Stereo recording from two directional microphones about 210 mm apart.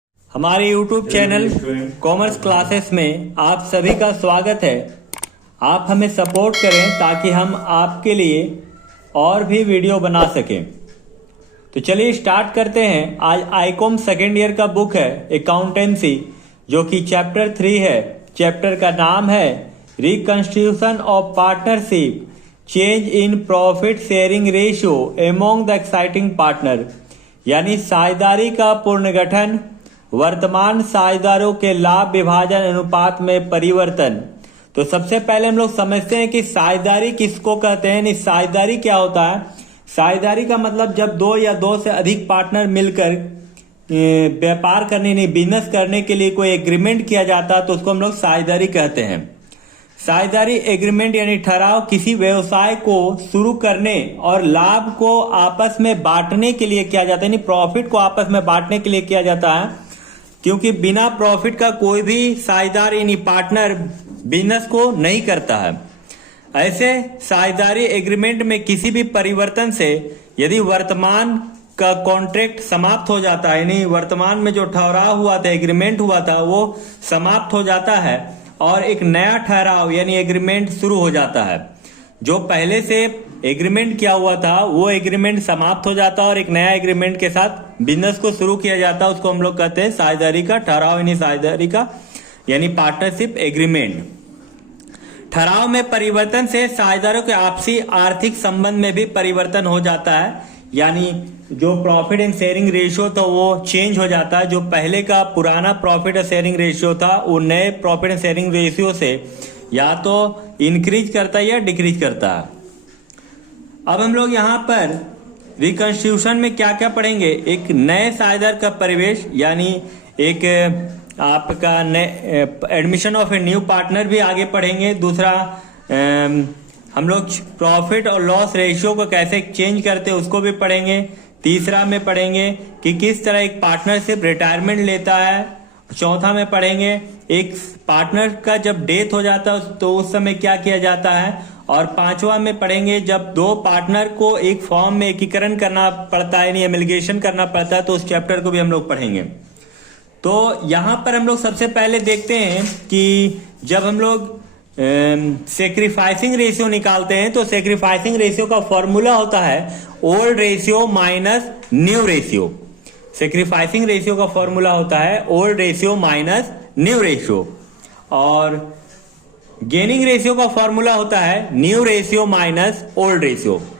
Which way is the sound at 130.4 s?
55° right (ahead or behind).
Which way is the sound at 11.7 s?
35° right (ahead or behind).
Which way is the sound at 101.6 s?
50° right (ahead or behind).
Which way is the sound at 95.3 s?
55° right (ahead or behind).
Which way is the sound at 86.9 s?
45° right (ahead or behind).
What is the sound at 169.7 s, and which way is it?
A man's voice, 50° right (ahead or behind).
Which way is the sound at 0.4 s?
35° right (ahead or behind).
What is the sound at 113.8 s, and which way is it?
A man's voice, 55° right (ahead or behind).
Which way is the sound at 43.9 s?
40° right (ahead or behind).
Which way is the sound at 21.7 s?
35° right (ahead or behind).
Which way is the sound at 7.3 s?
40° right (ahead or behind).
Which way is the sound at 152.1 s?
55° right (ahead or behind).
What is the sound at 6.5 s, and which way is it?
Bell, centre (ahead or behind).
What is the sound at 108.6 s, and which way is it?
A man's voice, 50° right (ahead or behind).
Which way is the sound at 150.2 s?
55° right (ahead or behind).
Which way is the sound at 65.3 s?
50° right (ahead or behind).